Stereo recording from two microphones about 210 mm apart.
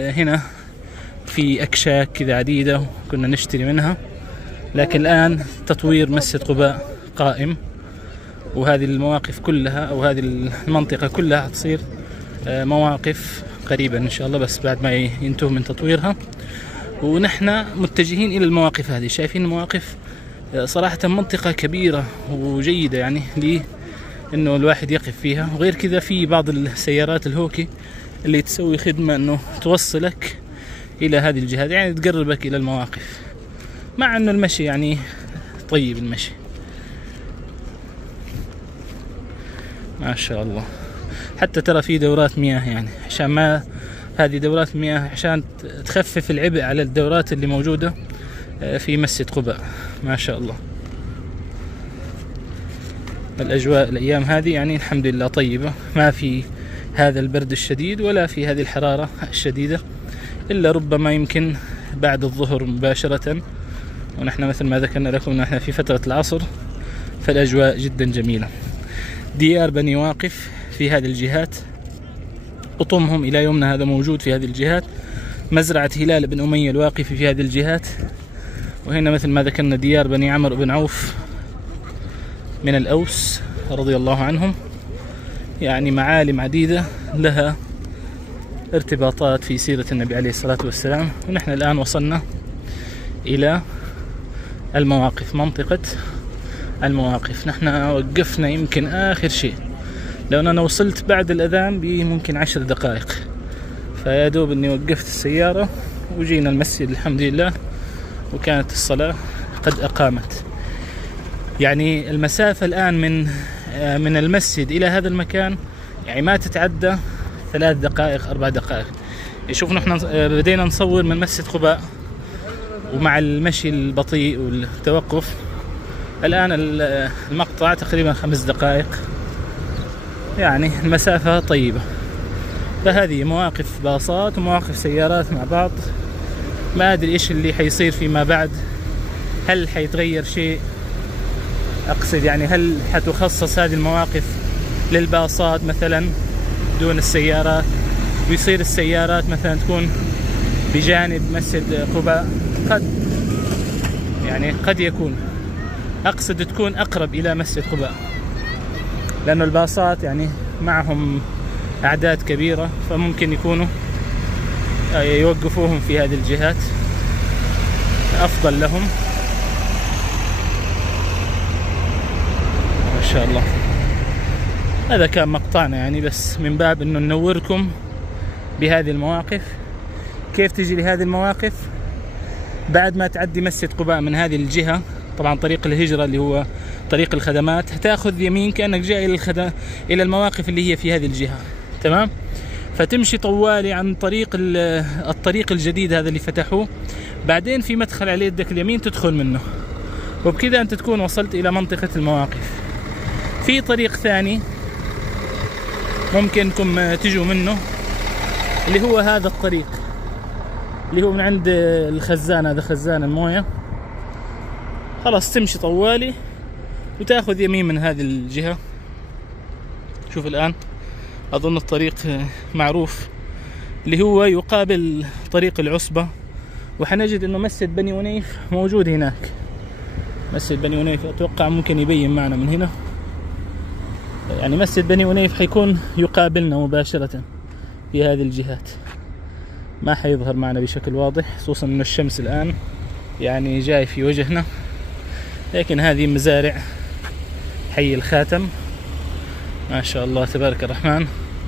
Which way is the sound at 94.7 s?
5° right (ahead or behind).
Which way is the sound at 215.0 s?
15° left (ahead or behind).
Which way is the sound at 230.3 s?
25° left (ahead or behind).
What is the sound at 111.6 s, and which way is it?
Speech, centre (ahead or behind).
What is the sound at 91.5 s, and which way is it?
Speech, centre (ahead or behind).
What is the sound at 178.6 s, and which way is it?
Speech, 5° right (ahead or behind).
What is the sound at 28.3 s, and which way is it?
Speech, 20° left (ahead or behind).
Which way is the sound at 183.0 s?
15° right (ahead or behind).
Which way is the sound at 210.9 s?
20° left (ahead or behind).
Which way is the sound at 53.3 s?
Centre (ahead or behind).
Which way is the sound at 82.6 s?
5° left (ahead or behind).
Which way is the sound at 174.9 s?
5° left (ahead or behind).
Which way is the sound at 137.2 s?
5° right (ahead or behind).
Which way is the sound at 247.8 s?
5° right (ahead or behind).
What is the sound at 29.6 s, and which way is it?
Speech, centre (ahead or behind).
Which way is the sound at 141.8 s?
15° right (ahead or behind).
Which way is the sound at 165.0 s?
5° right (ahead or behind).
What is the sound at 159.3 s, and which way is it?
Speech, 15° right (ahead or behind).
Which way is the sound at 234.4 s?
20° left (ahead or behind).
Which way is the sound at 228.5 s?
5° left (ahead or behind).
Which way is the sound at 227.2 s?
10° right (ahead or behind).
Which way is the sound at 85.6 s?
Centre (ahead or behind).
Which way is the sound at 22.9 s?
5° right (ahead or behind).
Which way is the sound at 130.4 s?
10° right (ahead or behind).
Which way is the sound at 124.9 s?
15° left (ahead or behind).